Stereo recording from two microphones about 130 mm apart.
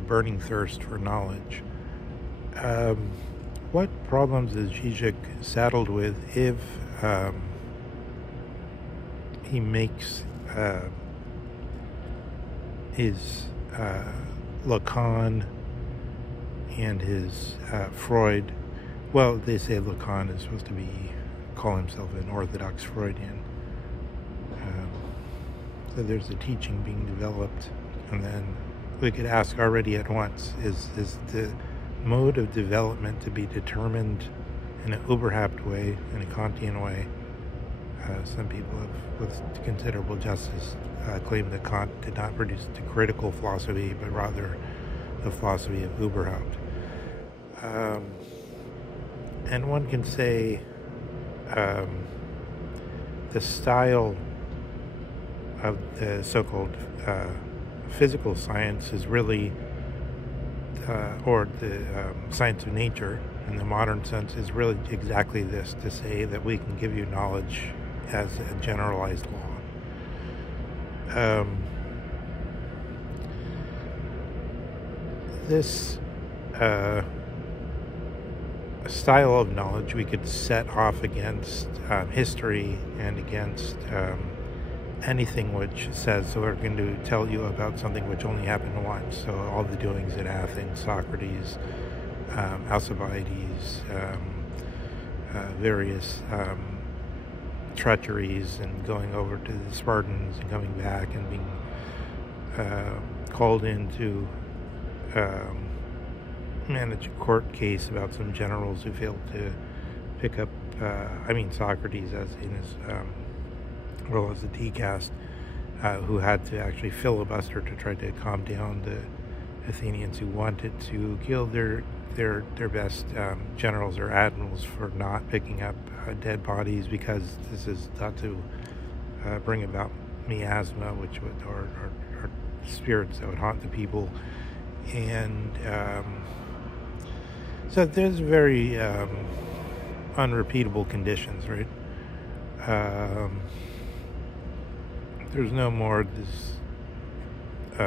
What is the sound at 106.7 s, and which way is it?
Speech, 15° left (ahead or behind).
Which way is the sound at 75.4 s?
10° left (ahead or behind).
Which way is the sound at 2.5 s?
10° left (ahead or behind).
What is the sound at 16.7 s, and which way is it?
Speech, 15° left (ahead or behind).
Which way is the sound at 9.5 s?
10° left (ahead or behind).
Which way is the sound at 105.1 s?
15° left (ahead or behind).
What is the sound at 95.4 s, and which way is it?
Speech, 10° left (ahead or behind).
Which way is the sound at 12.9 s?
15° left (ahead or behind).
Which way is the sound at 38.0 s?
15° left (ahead or behind).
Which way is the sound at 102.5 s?
15° left (ahead or behind).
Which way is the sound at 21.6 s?
10° left (ahead or behind).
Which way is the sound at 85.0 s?
10° left (ahead or behind).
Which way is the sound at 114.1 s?
20° left (ahead or behind).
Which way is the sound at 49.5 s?
10° left (ahead or behind).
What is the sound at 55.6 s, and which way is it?
Speech, 15° left (ahead or behind).